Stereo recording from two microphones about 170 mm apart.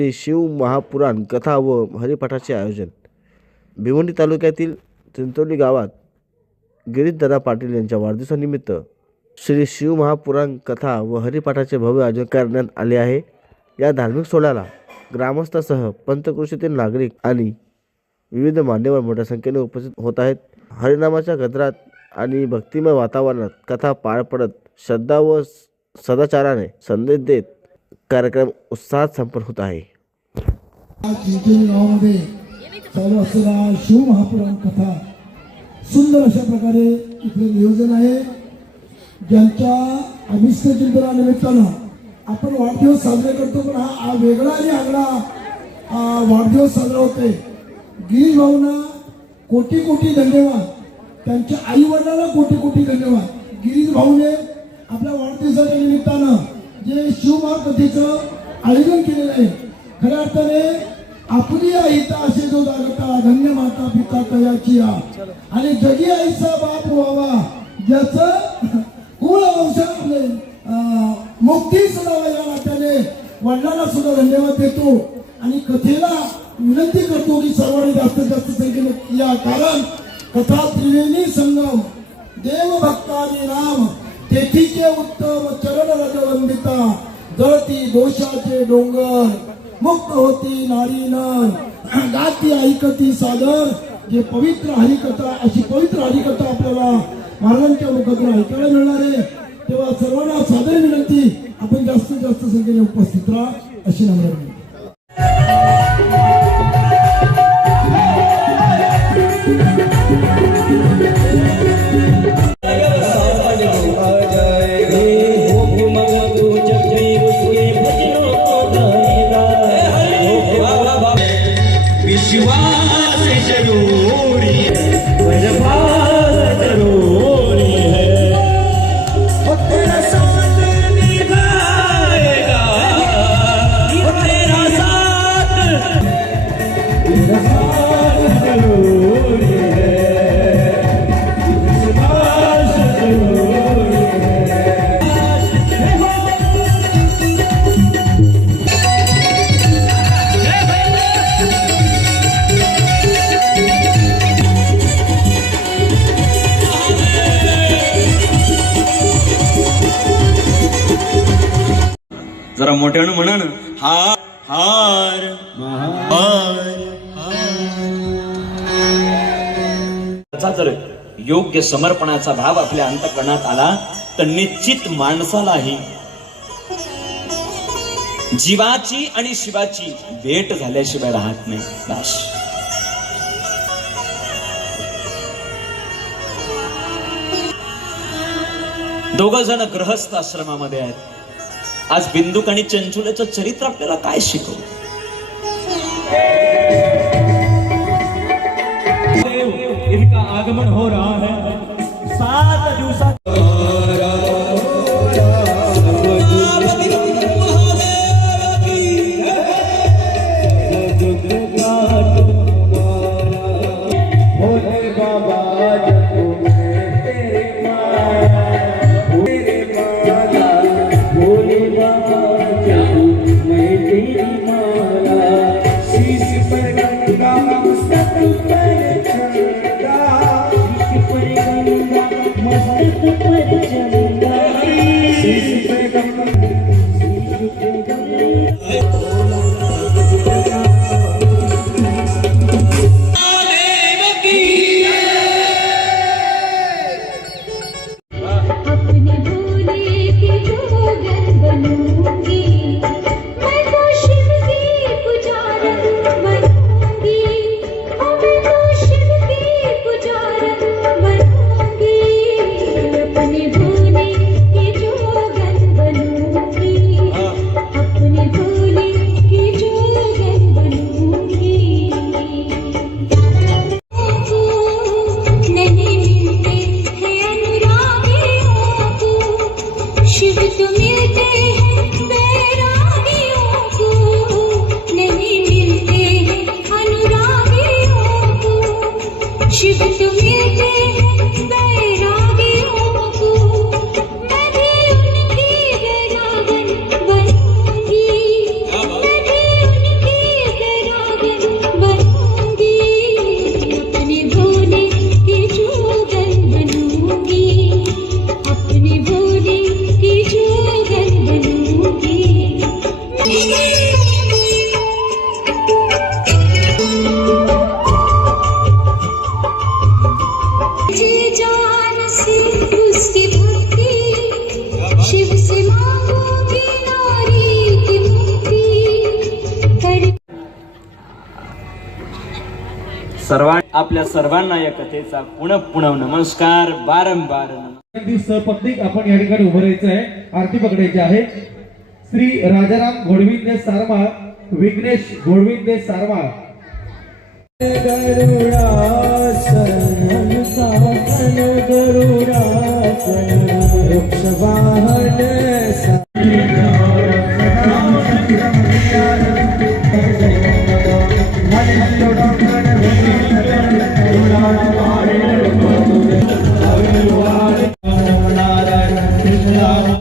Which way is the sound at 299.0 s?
35° left (ahead or behind).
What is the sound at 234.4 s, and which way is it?
Music, 50° left (ahead or behind).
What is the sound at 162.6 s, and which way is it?
A man's voice, 10° left (ahead or behind).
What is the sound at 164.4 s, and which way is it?
Mantra, 20° left (ahead or behind).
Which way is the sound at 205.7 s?
75° left (ahead or behind).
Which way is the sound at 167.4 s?
40° right (ahead or behind).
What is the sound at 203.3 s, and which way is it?
Chant, 40° left (ahead or behind).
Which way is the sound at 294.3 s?
35° left (ahead or behind).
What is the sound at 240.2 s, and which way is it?
Music, 10° right (ahead or behind).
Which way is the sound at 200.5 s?
30° right (ahead or behind).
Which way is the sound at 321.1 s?
35° left (ahead or behind).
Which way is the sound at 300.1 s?
35° left (ahead or behind).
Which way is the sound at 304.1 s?
35° left (ahead or behind).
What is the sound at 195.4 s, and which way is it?
Music, 35° right (ahead or behind).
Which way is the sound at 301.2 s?
35° left (ahead or behind).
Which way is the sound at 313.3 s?
60° right (ahead or behind).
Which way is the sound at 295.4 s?
35° left (ahead or behind).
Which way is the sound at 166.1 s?
45° right (ahead or behind).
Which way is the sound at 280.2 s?
35° left (ahead or behind).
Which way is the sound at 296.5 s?
35° left (ahead or behind).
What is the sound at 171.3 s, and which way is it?
A man's voice, 35° right (ahead or behind).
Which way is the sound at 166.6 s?
25° right (ahead or behind).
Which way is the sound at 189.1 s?
35° right (ahead or behind).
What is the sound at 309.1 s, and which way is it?
Music, 35° left (ahead or behind).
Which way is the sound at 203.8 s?
35° left (ahead or behind).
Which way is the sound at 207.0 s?
90° left.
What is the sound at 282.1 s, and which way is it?
Music, 35° left (ahead or behind).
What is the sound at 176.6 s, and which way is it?
Sitar, 35° right (ahead or behind).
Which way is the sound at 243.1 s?
85° right.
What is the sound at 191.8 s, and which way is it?
Speech, 35° right (ahead or behind).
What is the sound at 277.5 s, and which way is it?
Music, 35° left (ahead or behind).